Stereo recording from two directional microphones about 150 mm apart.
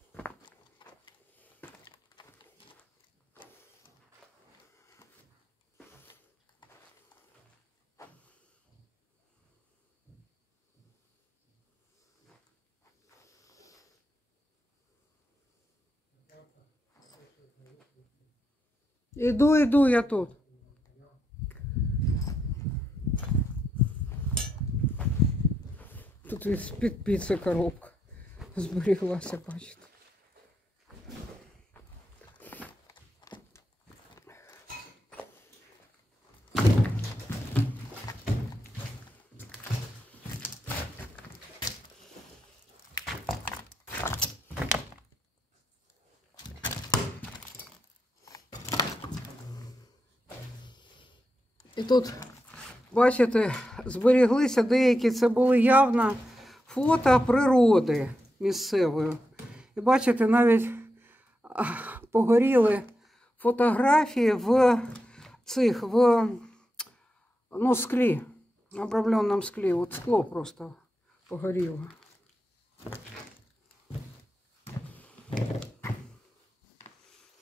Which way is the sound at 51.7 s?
25° left (ahead or behind).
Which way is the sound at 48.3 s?
25° left (ahead or behind).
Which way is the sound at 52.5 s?
10° left (ahead or behind).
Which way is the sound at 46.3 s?
30° left (ahead or behind).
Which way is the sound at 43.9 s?
15° left (ahead or behind).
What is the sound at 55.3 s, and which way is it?
Speech, 10° right (ahead or behind).